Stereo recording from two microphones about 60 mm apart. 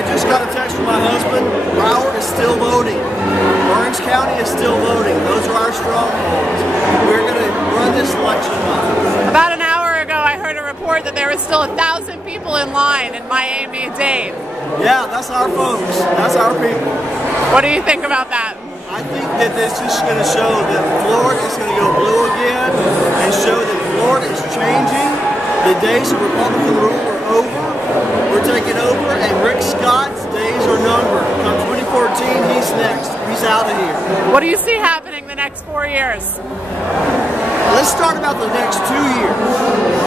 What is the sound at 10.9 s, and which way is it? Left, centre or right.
Speech, centre.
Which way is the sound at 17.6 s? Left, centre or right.
Centre.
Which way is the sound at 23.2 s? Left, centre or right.
Centre.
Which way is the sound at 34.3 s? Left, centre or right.
Right.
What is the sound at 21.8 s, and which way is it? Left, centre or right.
Chatter, centre.